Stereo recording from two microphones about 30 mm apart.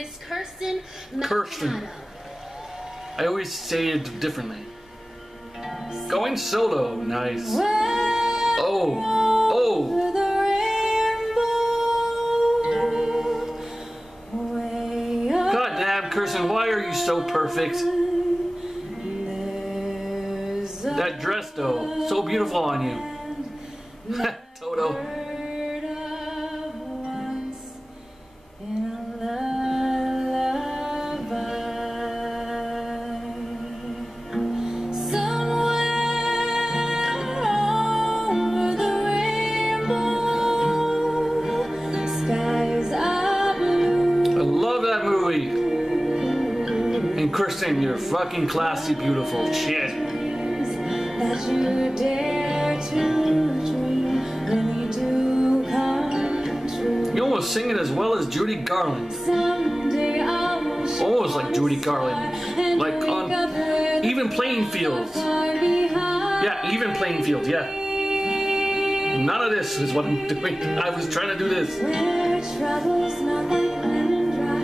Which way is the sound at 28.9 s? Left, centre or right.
Centre.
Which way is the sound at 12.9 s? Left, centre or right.
Centre.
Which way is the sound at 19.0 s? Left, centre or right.
Centre.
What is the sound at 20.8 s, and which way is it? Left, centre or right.
Speech, centre.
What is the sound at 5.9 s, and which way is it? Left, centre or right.
Music, centre.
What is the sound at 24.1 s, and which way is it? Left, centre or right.
Male singing, centre.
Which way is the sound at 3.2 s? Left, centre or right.
Centre.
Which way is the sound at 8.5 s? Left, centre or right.
Centre.